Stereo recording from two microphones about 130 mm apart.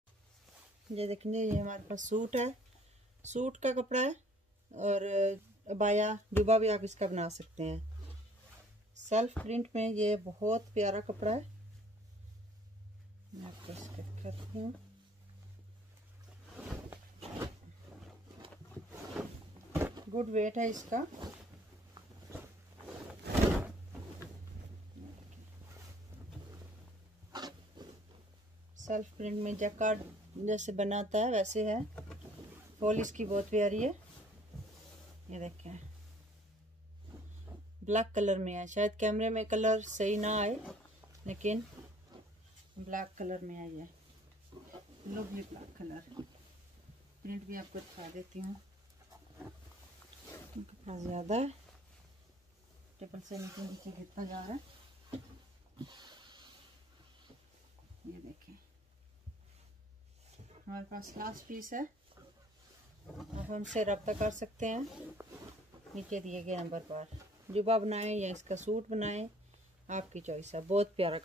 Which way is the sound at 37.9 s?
70° right (ahead or behind).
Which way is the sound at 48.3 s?
70° right (ahead or behind).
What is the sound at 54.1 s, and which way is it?
Speech, 90° right.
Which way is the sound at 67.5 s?
50° right (ahead or behind).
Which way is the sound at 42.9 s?
85° right.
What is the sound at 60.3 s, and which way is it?
Speech, 85° right.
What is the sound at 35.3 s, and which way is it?
Speech, 60° right (ahead or behind).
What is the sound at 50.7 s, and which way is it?
Speech, 60° right (ahead or behind).